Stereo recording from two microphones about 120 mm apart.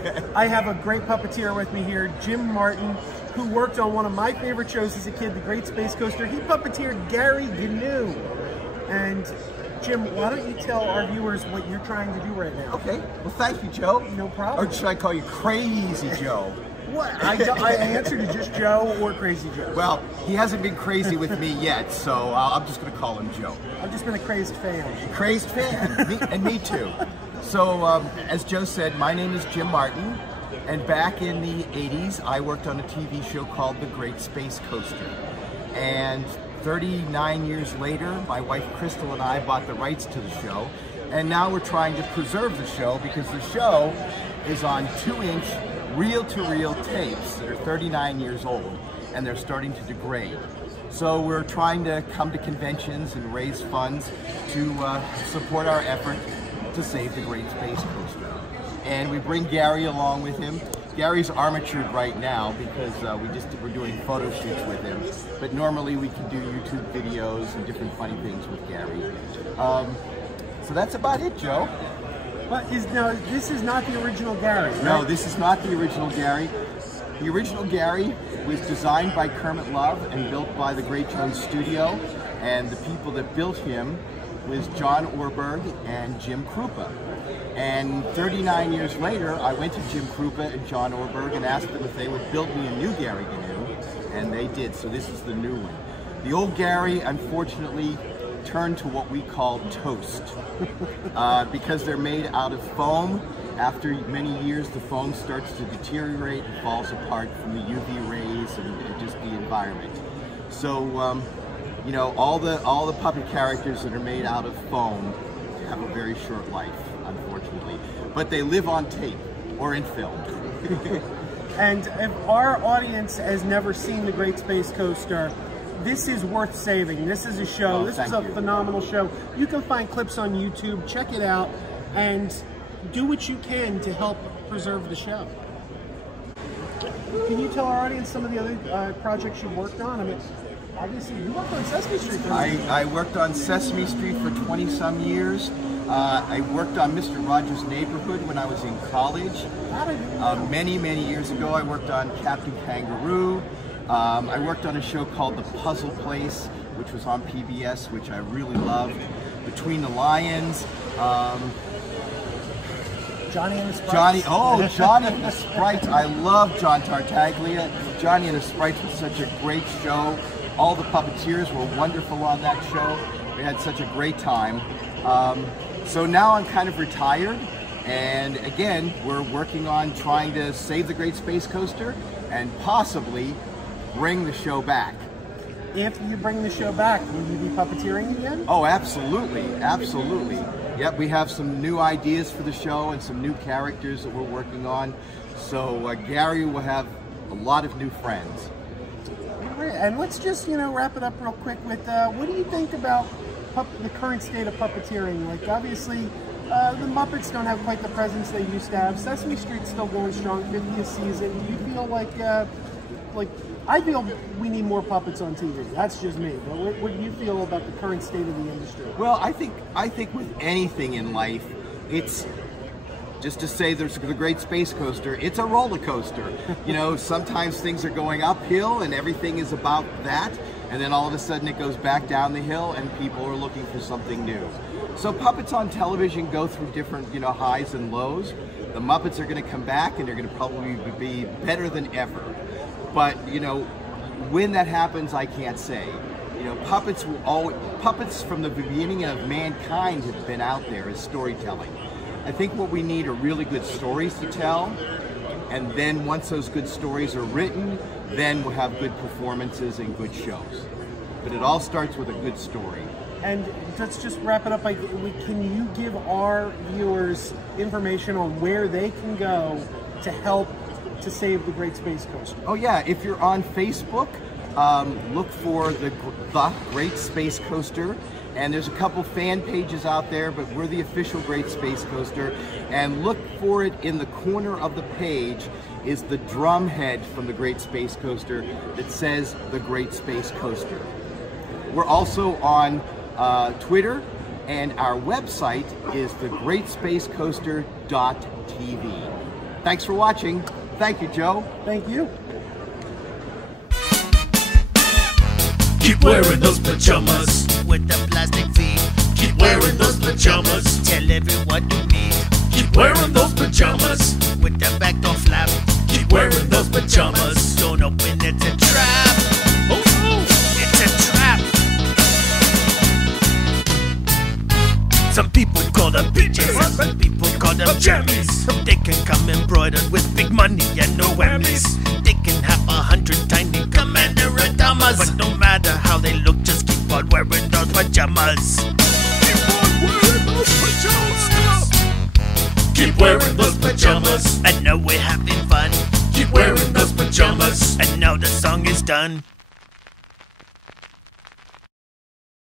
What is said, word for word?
I have a great puppeteer with me here, Jim Martin, who worked on one of my favorite shows as a kid, The Great Space Coaster. He puppeteered Gary Gnu. And Jim, why don't you tell our viewers what you're trying to do right now? Okay, well thank you, Joe. No problem. Or should I call you Crazy Joe? What? I, I answer to just Joe or Crazy Joe. Well, he hasn't been crazy with me yet, so uh, I'm just going to call him Joe. I've just been a crazed fan. Crazed fan, me, and me too. So, um, as Joe said, my name is Jim Martin, and back in the eighties, I worked on a T V show called The Great Space Coaster. And thirty-nine years later, my wife Crystal and I bought the rights to the show, and now we're trying to preserve the show because the show is on two-inch reel-to-reel tapes that are thirty-nine years old, and they're starting to degrade. So we're trying to come to conventions and raise funds to uh, support our effort to save the Great Space Coaster. And we bring Gary along with him. Gary's armatured right now because uh, we just we're doing photo shoots with him. But normally we can do YouTube videos and different funny things with Gary. Um, so that's about it, Joe. But is now this is not the original Gary, right? No, this is not the original Gary. The original Gary was designed by Kermit Love and built by the Great Jones Studio. And the people that built him was John Orberg and Jim Krupa. And thirty-nine years later, I went to Jim Krupa and John Orberg and asked them if they would build me a new Gary Gnu, and they did, so this is the new one. The old Gary, unfortunately, turned to what we call toast. uh, because they're made out of foam. After many years, the foam starts to deteriorate and falls apart from the U V rays and, and just the environment. So, um, you know, all the all the puppet characters that are made out of foam have a very short life, unfortunately. But they live on tape or in film. And if our audience has never seen The Great Space Coaster, this is worth saving. This is a show. Oh, this is a you. phenomenal show. You can find clips on YouTube. Check it out and do what you can to help preserve the show. Can you tell our audience some of the other uh, projects you've worked on? I mean, obviously, you worked on Sesame Street for I, I worked on Sesame Street for twenty some years. Uh, I worked on Mister Rogers' Neighborhood when I was in college. Uh, many, many years ago, I worked on Captain Kangaroo. Um, I worked on a show called The Puzzle Place, which was on P B S, which I really loved. Between the Lions. Um, Johnny and the Sprites. Johnny, oh, Johnny and the Sprites. I love John Tartaglia. Johnny and the Sprites was such a great show. All the puppeteers were wonderful on that show. We had such a great time. Um, so now I'm kind of retired. And again, we're working on trying to save the Great Space Coaster and possibly bring the show back. After you bring the show back, will you be puppeteering again? Oh, absolutely, absolutely. Yep, we have some new ideas for the show and some new characters that we're working on. So uh, Gary will have a lot of new friends. And let's just, you know, wrap it up real quick with, uh, what do you think about pup the current state of puppeteering? Like, obviously, uh, the Muppets don't have quite the presence they used to have. Sesame Street's still going strong, fiftieth season. Do you feel like, uh, like, I feel we need more puppets on T V. That's just me. But what, what do you feel about the current state of the industry? Well, I think I think with anything in life, it's just to say there's the Great Space Coaster. It's a roller coaster. You know, sometimes things are going uphill and everything is about that, and then all of a sudden it goes back down the hill and people are looking for something new. So puppets on television go through different, you know, highs and lows. The Muppets are going to come back and they're going to probably be better than ever. But, you know, when that happens, I can't say. You know, puppets will always, puppets from the beginning of mankind have been out there as storytelling. I think what we need are really good stories to tell, and then once those good stories are written, then we'll have good performances and good shows. But it all starts with a good story. And let's just wrap it up. Like, can you give our viewers information on where they can go to help to save the Great Space Coaster? Oh yeah, if you're on Facebook, um, look for the, the Great Space Coaster, and there's a couple fan pages out there, but we're the official Great Space Coaster, and look for it in the corner of the page is the drum head from the Great Space Coaster that says the Great Space Coaster. We're also on uh, Twitter, and our website is the great space coaster dot T V. Thanks for watching. Thank you, Joe. Thank you. Keep wearing those pajamas with the plastic feet. Keep wearing those pajamas. Tell everyone you meet. Keep wearing those pajamas with the back door flap. Keep wearing those pajamas. Don't open it, it's a trap. Oh no, it's a trap. Some people call them P Js, some people call them jammies. They can come embroidered with big money and no whammies. They can have a hundred tiny Commander Adamas, but no matter how they look, just keep on wearing those pajamas. Keep on wearing those pajamas. Keep wearing those pajamas. And now we're having fun. Keep wearing those pajamas. And now the song is done.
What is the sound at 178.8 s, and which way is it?
A man's voice, 20° right (ahead or behind).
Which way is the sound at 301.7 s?
25° right (ahead or behind).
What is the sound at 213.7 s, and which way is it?
Speech, 25° right (ahead or behind).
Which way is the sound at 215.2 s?
25° right (ahead or behind).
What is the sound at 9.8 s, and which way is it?
Speech, 25° right (ahead or behind).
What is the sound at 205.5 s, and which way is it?
A woman's voice, 25° right (ahead or behind).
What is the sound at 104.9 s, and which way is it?
Speech, 5° right (ahead or behind).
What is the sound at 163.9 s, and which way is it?
A man's voice, 5° right (ahead or behind).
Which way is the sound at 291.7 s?
5° right (ahead or behind).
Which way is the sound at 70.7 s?
5° right (ahead or behind).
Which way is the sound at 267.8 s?
25° right (ahead or behind).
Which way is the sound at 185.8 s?
25° right (ahead or behind).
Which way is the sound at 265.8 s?
20° right (ahead or behind).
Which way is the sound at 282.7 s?
Centre (ahead or behind).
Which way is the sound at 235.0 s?
5° right (ahead or behind).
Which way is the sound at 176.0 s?
5° right (ahead or behind).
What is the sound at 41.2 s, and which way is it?
Speech, centre (ahead or behind).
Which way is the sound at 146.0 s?
5° right (ahead or behind).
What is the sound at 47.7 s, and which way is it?
A man's voice, 5° right (ahead or behind).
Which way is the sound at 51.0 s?
15° right (ahead or behind).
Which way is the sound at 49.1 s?
5° right (ahead or behind).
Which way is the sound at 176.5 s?
20° right (ahead or behind).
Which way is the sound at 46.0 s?
10° right (ahead or behind).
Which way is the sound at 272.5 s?
Centre (ahead or behind).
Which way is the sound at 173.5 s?
25° right (ahead or behind).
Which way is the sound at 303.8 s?
Centre (ahead or behind).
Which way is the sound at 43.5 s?
15° right (ahead or behind).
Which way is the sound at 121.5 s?
25° right (ahead or behind).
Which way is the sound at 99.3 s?
Centre (ahead or behind).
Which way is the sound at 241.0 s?
Centre (ahead or behind).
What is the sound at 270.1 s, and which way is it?
A man's voice, 25° right (ahead or behind).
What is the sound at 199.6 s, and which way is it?
A woman's voice, 30° right (ahead or behind).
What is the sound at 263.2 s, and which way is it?
A man's voice, 25° right (ahead or behind).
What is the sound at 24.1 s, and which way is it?
Speech, 25° right (ahead or behind).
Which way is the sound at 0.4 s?
25° right (ahead or behind).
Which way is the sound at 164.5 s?
25° right (ahead or behind).